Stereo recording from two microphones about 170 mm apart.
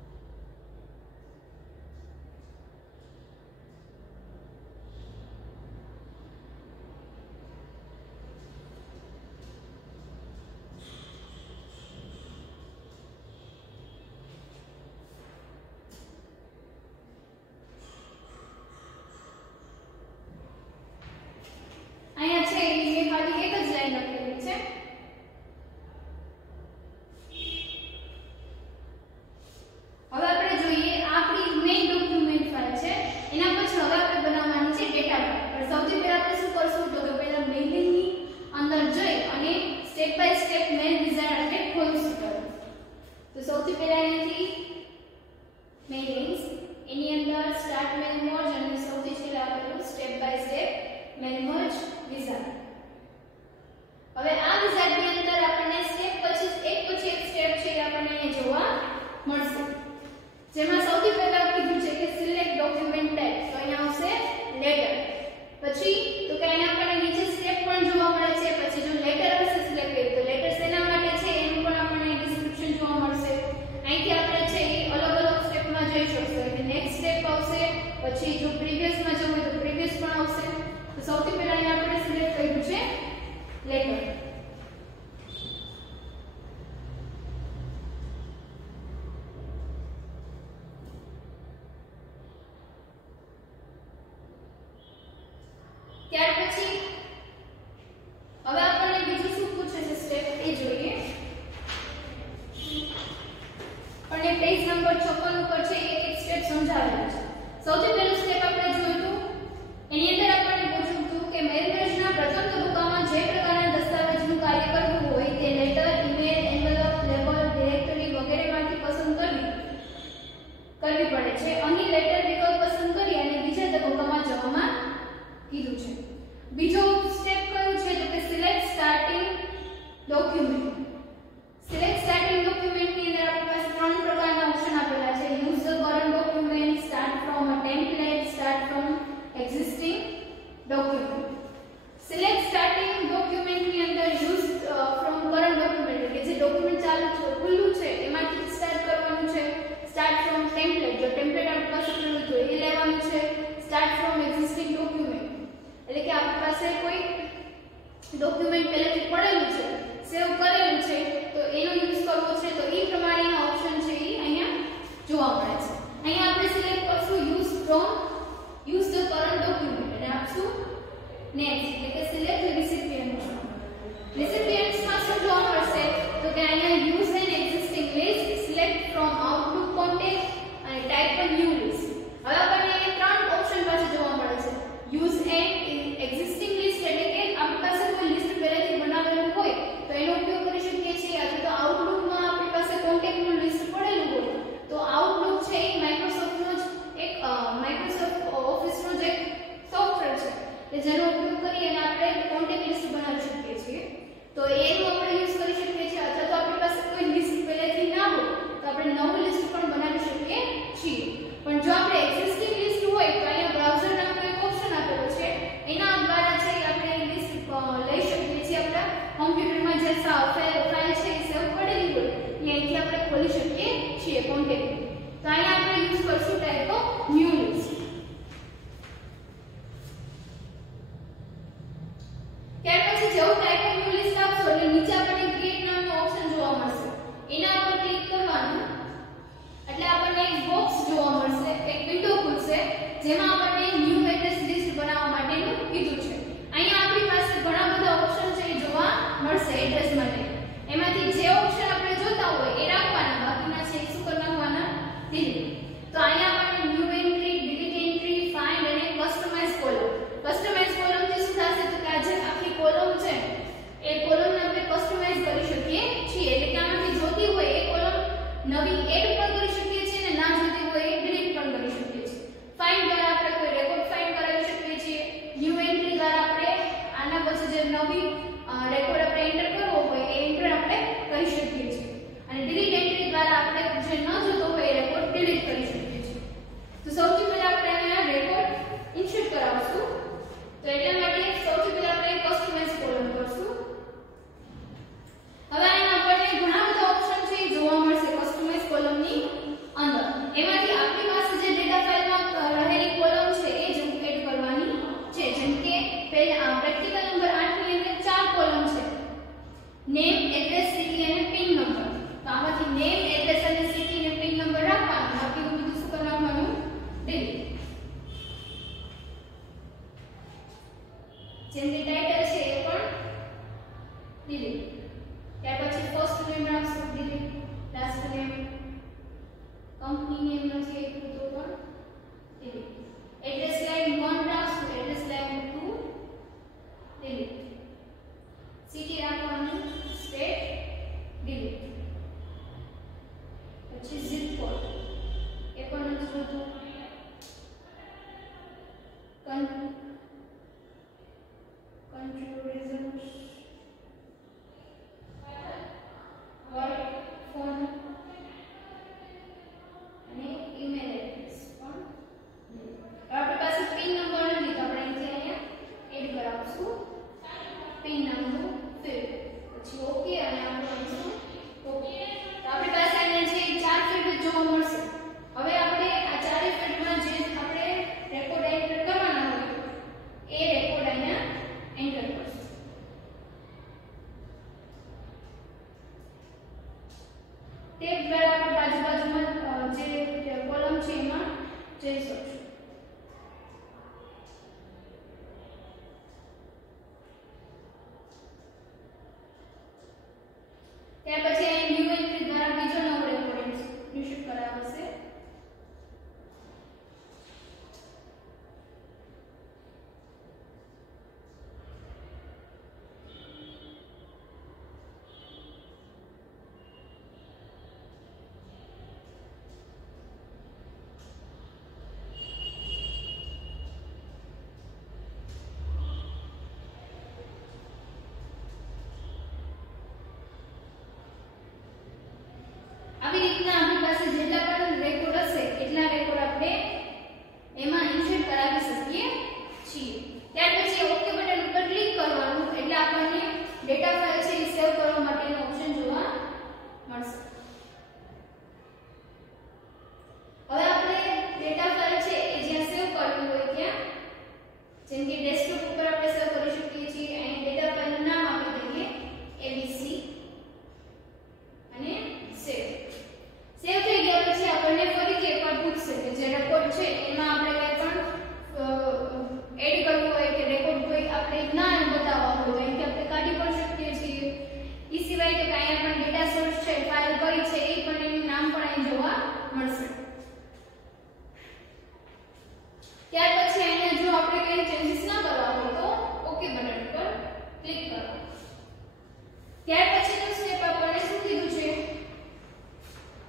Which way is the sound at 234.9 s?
Centre (ahead or behind).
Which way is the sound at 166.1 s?
Centre (ahead or behind).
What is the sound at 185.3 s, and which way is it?
Music, centre (ahead or behind).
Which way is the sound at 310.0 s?
Centre (ahead or behind).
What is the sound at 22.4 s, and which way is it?
Child singing, centre (ahead or behind).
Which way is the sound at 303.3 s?
Centre (ahead or behind).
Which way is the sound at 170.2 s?
Centre (ahead or behind).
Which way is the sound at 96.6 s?
Centre (ahead or behind).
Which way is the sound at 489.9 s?
Centre (ahead or behind).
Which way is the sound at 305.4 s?
Centre (ahead or behind).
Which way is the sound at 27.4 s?
Centre (ahead or behind).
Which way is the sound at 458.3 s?
Centre (ahead or behind).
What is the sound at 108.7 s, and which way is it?
Music, centre (ahead or behind).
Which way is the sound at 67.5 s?
Centre (ahead or behind).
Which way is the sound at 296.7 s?
Centre (ahead or behind).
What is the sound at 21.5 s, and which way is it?
Vehicle, centre (ahead or behind).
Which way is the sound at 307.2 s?
Centre (ahead or behind).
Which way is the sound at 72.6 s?
20° right (ahead or behind).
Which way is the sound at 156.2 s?
Centre (ahead or behind).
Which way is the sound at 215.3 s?
20° right (ahead or behind).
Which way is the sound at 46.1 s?
Centre (ahead or behind).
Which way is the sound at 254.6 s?
Centre (ahead or behind).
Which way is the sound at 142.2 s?
Centre (ahead or behind).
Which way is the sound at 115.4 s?
Centre (ahead or behind).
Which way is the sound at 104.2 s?
Centre (ahead or behind).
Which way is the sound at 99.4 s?
Centre (ahead or behind).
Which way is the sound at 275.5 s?
Centre (ahead or behind).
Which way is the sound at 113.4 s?
20° left (ahead or behind).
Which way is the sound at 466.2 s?
20° left (ahead or behind).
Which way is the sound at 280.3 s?
20° left (ahead or behind).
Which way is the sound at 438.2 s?
Centre (ahead or behind).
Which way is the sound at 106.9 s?
Centre (ahead or behind).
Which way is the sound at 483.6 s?
Centre (ahead or behind).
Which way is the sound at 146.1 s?
Centre (ahead or behind).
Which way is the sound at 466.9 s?
Centre (ahead or behind).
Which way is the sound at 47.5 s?
Centre (ahead or behind).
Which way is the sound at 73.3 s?
Centre (ahead or behind).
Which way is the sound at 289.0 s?
Centre (ahead or behind).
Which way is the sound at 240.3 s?
Centre (ahead or behind).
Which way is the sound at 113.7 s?
Centre (ahead or behind).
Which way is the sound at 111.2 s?
20° left (ahead or behind).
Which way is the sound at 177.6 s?
Centre (ahead or behind).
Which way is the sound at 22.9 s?
Centre (ahead or behind).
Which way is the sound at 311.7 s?
Centre (ahead or behind).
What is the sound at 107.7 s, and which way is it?
A woman's voice, centre (ahead or behind).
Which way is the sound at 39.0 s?
Centre (ahead or behind).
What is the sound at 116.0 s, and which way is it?
Music, centre (ahead or behind).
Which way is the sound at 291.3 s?
Centre (ahead or behind).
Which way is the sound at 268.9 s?
Centre (ahead or behind).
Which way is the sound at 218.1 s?
Centre (ahead or behind).